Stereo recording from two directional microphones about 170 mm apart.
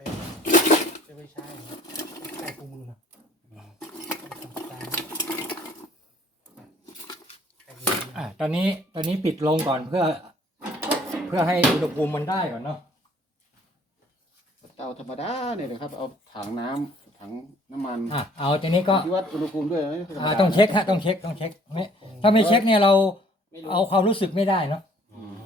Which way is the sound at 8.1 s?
5° right (ahead or behind).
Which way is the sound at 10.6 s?
10° right (ahead or behind).